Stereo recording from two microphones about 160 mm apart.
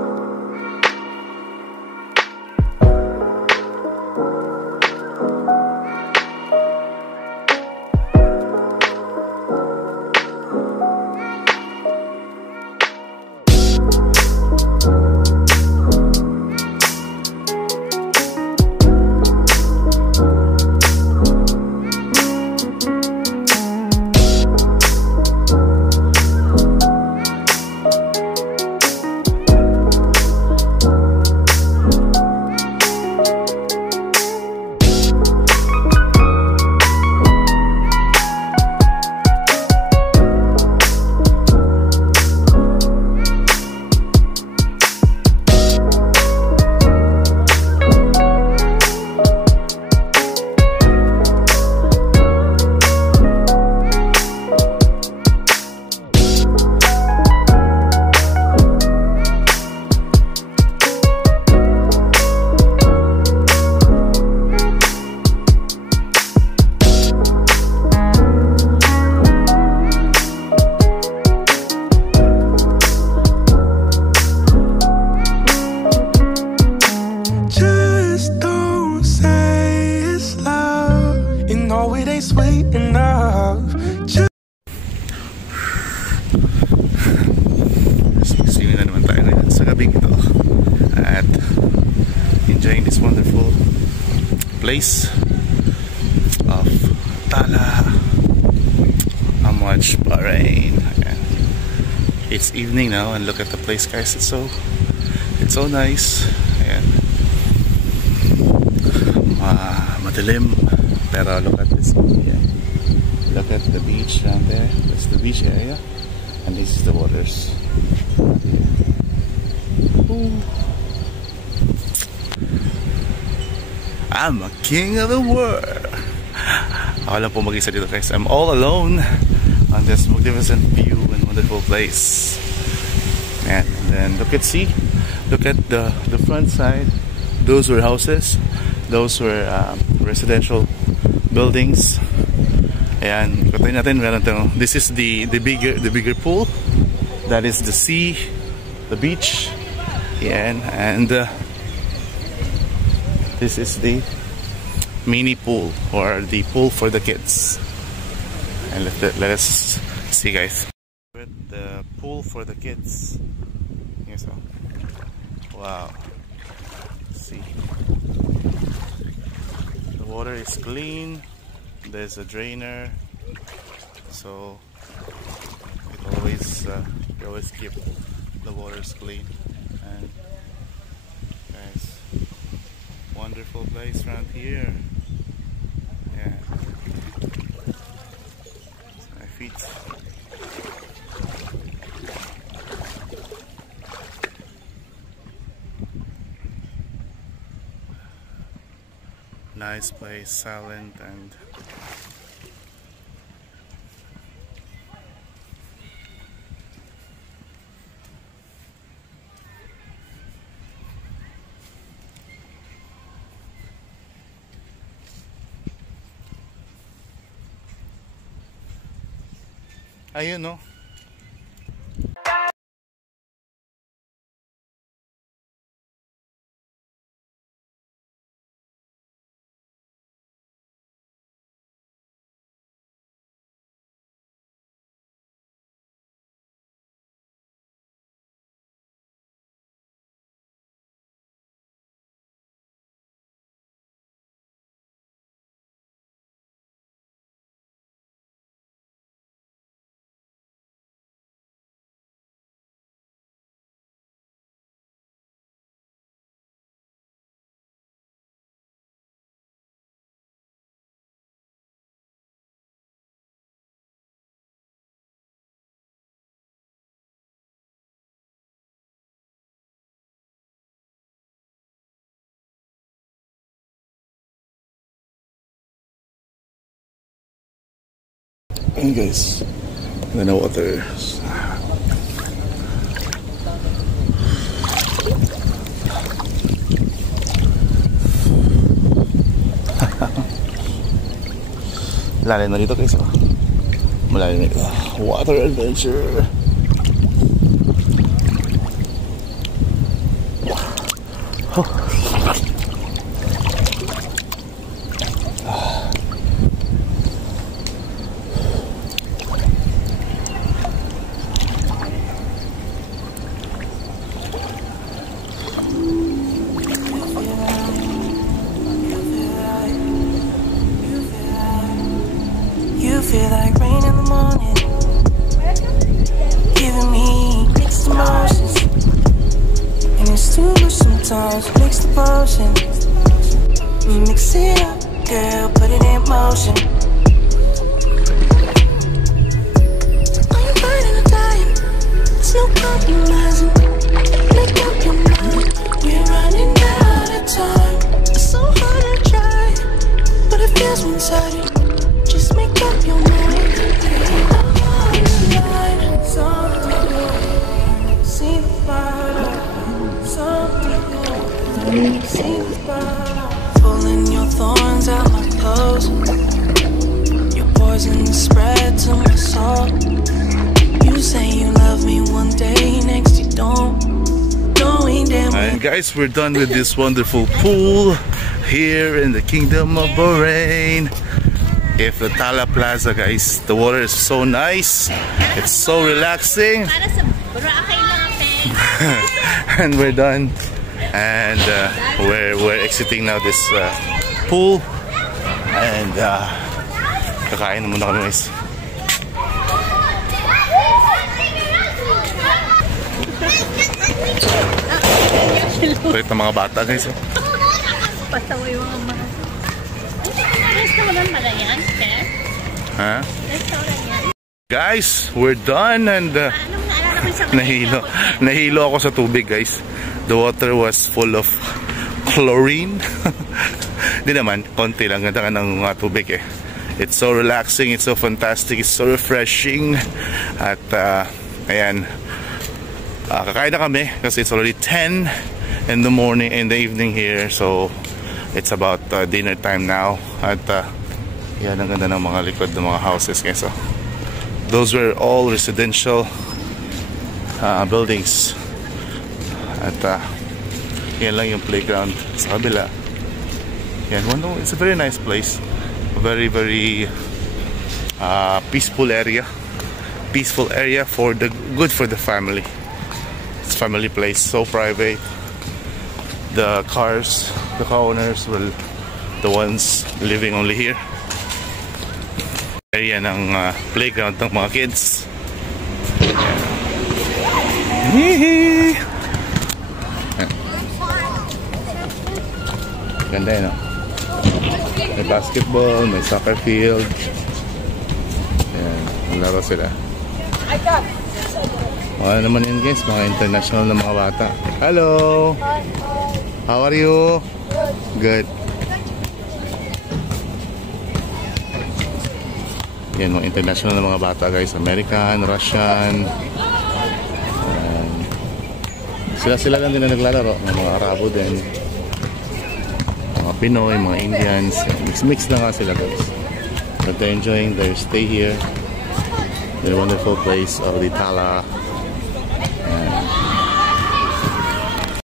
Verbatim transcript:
Enjoying this wonderful place of Tala, Amouage, Bahrain. Ayan. It's evening now, and look at the place, guys. It's so, it's so nice. Ayan. Uh, madilim, pero look at this. Ayan. Look at the beach down there. That's the beach area, and this is the waters. Ooh. I'm a king of the world. Ako lang po mag-isa dito, guys. I'm all alone on this magnificent view and wonderful place. Man, and then look at see, look at the the front side. Those were houses. Those were um, residential buildings. Ayan, ikutin natin. Meron tayong, this is the the bigger the bigger pool. That is the sea, the beach. Ayan, and uh, this is the mini pool, or the pool for the kids. And let, let us see, guys. The pool for the kids. Yes, so. Wow. See. The water is clean. There's a drainer. So it always uh, we always keep the waters clean. And guys, wonderful place around here. Yeah. It's my feet. Nice place, silent and ayun, no? Ayan guys, ganda na water. Lalim na dito guys, oh. Malalim na dito. Water adventure. Oh. Feel like rain in the morning, giving me mixed emotions, and it's too much sometimes. Mix the potion, mix it up, girl, put it in motion. Are you finding a diet? There's no compromising. Make up your mind. We're running out of time. It's so hard to try, but it feels one-sided. Just make up your mind. On the line, something good. See the bottom. Something good. See the bottom. Pulling your thorns out my clothes. Your poison is spread to my soul. You say you love me one day, next you don't. Knowing damn. And guys, we're done with this wonderful pool here in the Kingdom of Bahrain. Ifritala Plaza guys, the water is so nice, it's so relaxing. And we're done, and uh, we're, we're exiting now this uh, pool, and uh, kakain muna kami guys. Kulit na mga bata guys, oh. Pasaway mga mga. Restaurant pala yan, chef? Ha? Restaurant yan. Guys, we're done, and uh, nahilo. Nahilo ako sa tubig guys. The water was full of chlorine. Hindi naman, konti lang. Ganda ka ng uh, tubig eh. It's so relaxing, it's so fantastic, it's so refreshing. At uh, ayan, uh, kakain na kami kasi it's already ten in the morning, in the evening here. So it's about uh, dinner time now. At uh, yan, ang ganda ng mga likod ng mga houses guys. So those were all residential uh, buildings. At uh, yan lang yung playground sa kabila. Yan, well, it's a very nice place. A very very uh, peaceful area. Peaceful area for the good for the family. It's a family place, so private. The cars, the car owners will the ones living only here. Area ng uh, playground ng mga kids. Yee-hee! Ganda yun, no? May basketball, may soccer field. Ayan, laro sila. Wala naman yun guys, mga international na mga bata. Hello! How are you? Good. Yan, mga international na mga bata guys. American, Russian. Sila-sila lang din na naglalaro. Mga Arabo din. Mga Pinoy, mga Indians. Mix-mix na nga sila guys. But they're enjoying their stay here. The wonderful place of the Tala.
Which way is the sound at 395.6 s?
Centre (ahead or behind).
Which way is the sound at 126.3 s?
5° left (ahead or behind).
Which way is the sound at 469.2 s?
5° right (ahead or behind).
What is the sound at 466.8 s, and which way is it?
Speech, 20° right (ahead or behind).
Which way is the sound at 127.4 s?
5° left (ahead or behind).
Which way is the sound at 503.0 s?
65° left (ahead or behind).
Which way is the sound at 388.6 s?
Centre (ahead or behind).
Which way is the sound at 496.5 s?
65° left (ahead or behind).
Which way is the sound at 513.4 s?
70° left (ahead or behind).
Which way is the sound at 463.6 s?
Centre (ahead or behind).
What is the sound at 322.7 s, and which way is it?
Music, centre (ahead or behind).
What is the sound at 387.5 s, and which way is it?
Music, 25° right (ahead or behind).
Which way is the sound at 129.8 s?
5° left (ahead or behind).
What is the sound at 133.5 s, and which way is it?
Speech, 5° left (ahead or behind).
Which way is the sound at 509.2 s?
60° left (ahead or behind).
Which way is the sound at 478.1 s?
10° left (ahead or behind).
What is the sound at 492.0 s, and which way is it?
Speech, 65° left (ahead or behind).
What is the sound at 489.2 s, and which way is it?
Speech, 65° left (ahead or behind).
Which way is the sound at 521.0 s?
65° left (ahead or behind).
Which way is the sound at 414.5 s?
5° left (ahead or behind).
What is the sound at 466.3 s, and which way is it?
Speech, 5° right (ahead or behind).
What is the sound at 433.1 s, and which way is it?
Speech, 10° left (ahead or behind).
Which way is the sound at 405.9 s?
5° left (ahead or behind).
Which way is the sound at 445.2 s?
Centre (ahead or behind).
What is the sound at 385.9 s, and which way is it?
Speech, centre (ahead or behind).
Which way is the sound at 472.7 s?
Centre (ahead or behind).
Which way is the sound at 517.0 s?
70° left (ahead or behind).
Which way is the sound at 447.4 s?
10° left (ahead or behind).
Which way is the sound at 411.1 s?
35° right (ahead or behind).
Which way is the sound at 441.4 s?
25° right (ahead or behind).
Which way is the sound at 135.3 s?
10° right (ahead or behind).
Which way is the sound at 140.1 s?
10° left (ahead or behind).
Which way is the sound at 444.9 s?
20° right (ahead or behind).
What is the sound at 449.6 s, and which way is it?
Speech, centre (ahead or behind).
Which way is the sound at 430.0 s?
5° left (ahead or behind).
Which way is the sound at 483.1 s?
60° left (ahead or behind).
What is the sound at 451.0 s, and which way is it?
Speech, 15° right (ahead or behind).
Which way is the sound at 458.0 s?
Centre (ahead or behind).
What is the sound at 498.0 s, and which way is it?
Speech, 80° left.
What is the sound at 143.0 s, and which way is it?
Speech, 5° left (ahead or behind).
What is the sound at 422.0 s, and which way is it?
Speech, 10° left (ahead or behind).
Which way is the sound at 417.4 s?
5° left (ahead or behind).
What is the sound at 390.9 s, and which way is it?
Speech, 5° right (ahead or behind).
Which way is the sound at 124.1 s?
Centre (ahead or behind).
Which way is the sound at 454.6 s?
10° right (ahead or behind).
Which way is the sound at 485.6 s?
65° left (ahead or behind).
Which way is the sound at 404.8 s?
40° right (ahead or behind).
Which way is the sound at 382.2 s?
Centre (ahead or behind).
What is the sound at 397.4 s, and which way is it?
Speech, centre (ahead or behind).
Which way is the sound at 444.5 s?
Centre (ahead or behind).